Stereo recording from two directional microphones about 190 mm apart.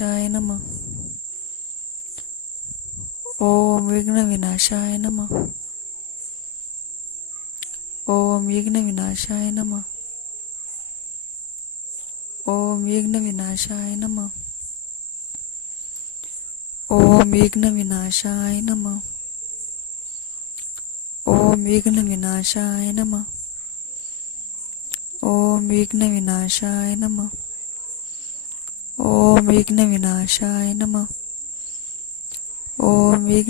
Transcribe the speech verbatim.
विनाशाय नमः। ओम विघ्न विनाशाय नमः। ओम विघ्न विनाशाय नमः। ओम विघ्न विनाशाय नमः। ओम विघ्न विनाशाय नमः। ओम विघ्न विनाशाय नमः। ओम विघ्न विनाशाय नमः। ओम विघ्न विनाशाय नमः। ओम विघ्न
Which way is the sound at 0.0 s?
55° left (ahead or behind).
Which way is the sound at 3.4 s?
50° left (ahead or behind).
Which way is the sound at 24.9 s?
50° left (ahead or behind).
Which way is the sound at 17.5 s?
50° left (ahead or behind).